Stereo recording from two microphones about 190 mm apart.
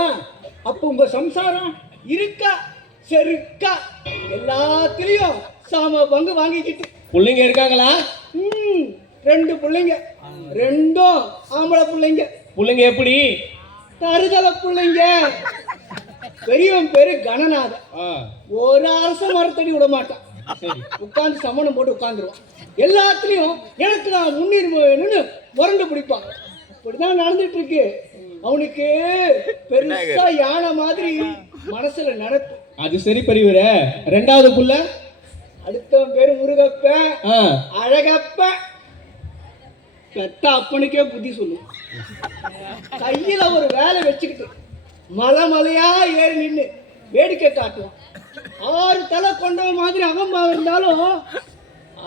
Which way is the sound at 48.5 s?
40° left (ahead or behind).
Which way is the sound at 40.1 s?
40° left (ahead or behind).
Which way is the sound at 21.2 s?
40° left (ahead or behind).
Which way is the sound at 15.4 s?
15° right (ahead or behind).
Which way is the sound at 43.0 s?
40° left (ahead or behind).